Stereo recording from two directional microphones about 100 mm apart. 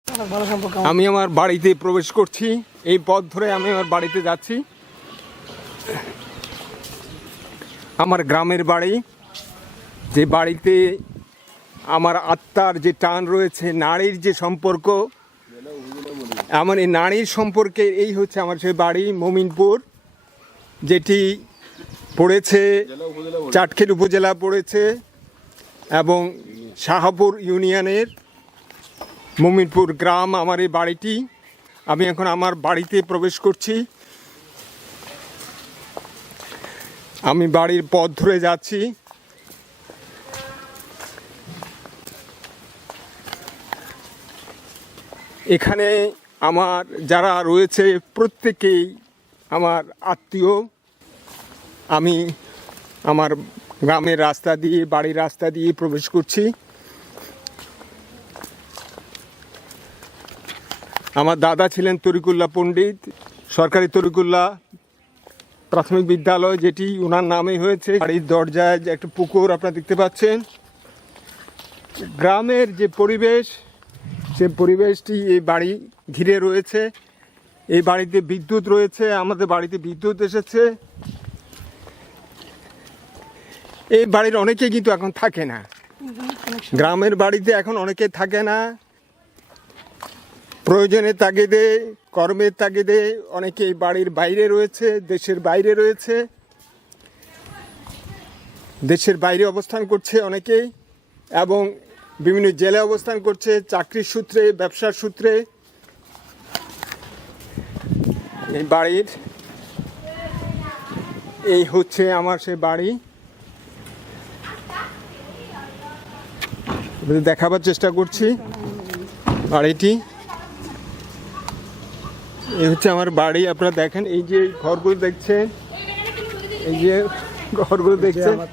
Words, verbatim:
আমি আমার বাড়িতে প্রবেশ করছি, এই পথ ধরে আমি আমার বাড়িতে যাচ্ছি। আমার গ্রামের বাড়ি, যে বাড়িতে আমার আত্মার যে টান রয়েছে, নারীর যে সম্পর্ক, এমন এই নারীর সম্পর্কে এই হচ্ছে আমার সেই বাড়ি মমিনপুর, যেটি পড়েছে চাটখিল উপজেলা পড়েছে এবং শাহপুর ইউনিয়নের মমিনপুর গ্রাম আমার এই বাড়িটি। আমি এখন আমার বাড়িতে প্রবেশ করছি। আমি বাড়ির পথ ধরে যাচ্ছি। এখানে আমার যারা রয়েছে প্রত্যেকেই আমার আত্মীয়। আমি আমার গ্রামের রাস্তা দিয়ে, বাড়ির রাস্তা দিয়ে প্রবেশ করছি। আমার দাদা ছিলেন তরিকুল্লাহ পণ্ডিত, সরকারি তরিকুল্লাহ প্রাথমিক বিদ্যালয়, যেটি ওনার নামে হয়েছে। বাড়ির দরজায় যে একটা পুকুর আপনারা দেখতে পাচ্ছেন। গ্রামের যে পরিবেশ, সে পরিবেশটি এই বাড়ি ঘিরে রয়েছে। এই বাড়িতে বিদ্যুৎ রয়েছে, আমাদের বাড়িতে বিদ্যুৎ এসেছে। এই বাড়ির অনেকে কিন্তু এখন থাকে না, গ্রামের বাড়িতে এখন অনেকে থাকে না। প্রয়োজনের তাগিদে, কর্মের তাগিদে অনেকে এই বাড়ির বাইরে রয়েছে, দেশের বাইরে রয়েছে, দেশের বাইরে অবস্থান করছে অনেকেই, এবং বিভিন্ন জেলায় অবস্থান করছে চাকরির সূত্রে, ব্যবসার সূত্রে। এই বাড়ির এই হচ্ছে আমার সে বাড়ি, দেখাবার চেষ্টা করছি বাড়িটি। এই হচ্ছে আমার বাড়ি, আপনারা দেখেন এই যে ঘরগুলো দেখছেন, এই যে ঘরগুলো দেখছেন।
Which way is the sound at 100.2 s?
40° right (ahead or behind).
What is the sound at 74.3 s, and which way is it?
Speech, 30° left (ahead or behind).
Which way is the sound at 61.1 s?
Centre (ahead or behind).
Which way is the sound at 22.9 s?
40° left (ahead or behind).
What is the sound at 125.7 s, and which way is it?
Children playing, 55° left (ahead or behind).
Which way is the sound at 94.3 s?
25° right (ahead or behind).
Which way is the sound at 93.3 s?
40° right (ahead or behind).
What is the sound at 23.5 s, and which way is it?
Speech, 10° right (ahead or behind).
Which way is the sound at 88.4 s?
20° right (ahead or behind).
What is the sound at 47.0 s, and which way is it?
Speech, 5° left (ahead or behind).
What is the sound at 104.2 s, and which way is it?
A man's voice, 35° right (ahead or behind).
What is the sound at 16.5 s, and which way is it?
Speech, centre (ahead or behind).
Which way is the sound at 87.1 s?
15° right (ahead or behind).